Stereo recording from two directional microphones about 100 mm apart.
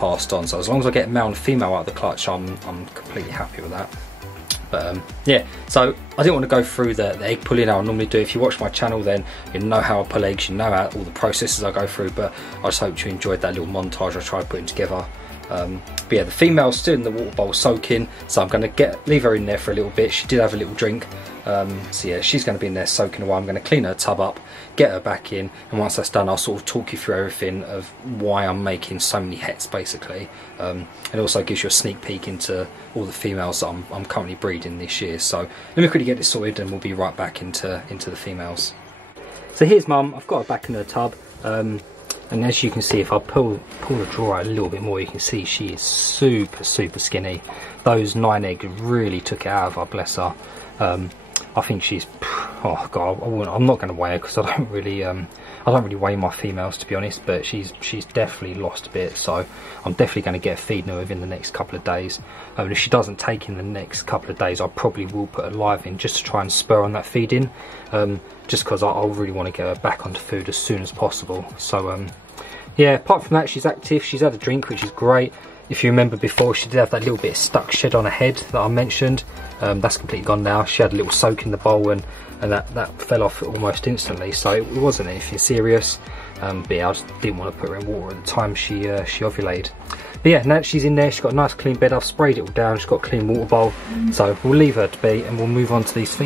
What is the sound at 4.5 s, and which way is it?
Speech, 10° right (ahead or behind).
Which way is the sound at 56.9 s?
10° left (ahead or behind).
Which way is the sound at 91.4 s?
15° left (ahead or behind).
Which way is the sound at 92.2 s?
5° right (ahead or behind).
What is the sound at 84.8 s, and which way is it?
Speech, 15° right (ahead or behind).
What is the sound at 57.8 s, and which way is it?
Speech, 15° left (ahead or behind).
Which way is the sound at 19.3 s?
10° right (ahead or behind).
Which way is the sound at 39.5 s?
15° right (ahead or behind).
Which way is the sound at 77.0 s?
15° left (ahead or behind).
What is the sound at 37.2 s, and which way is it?
Speech, centre (ahead or behind).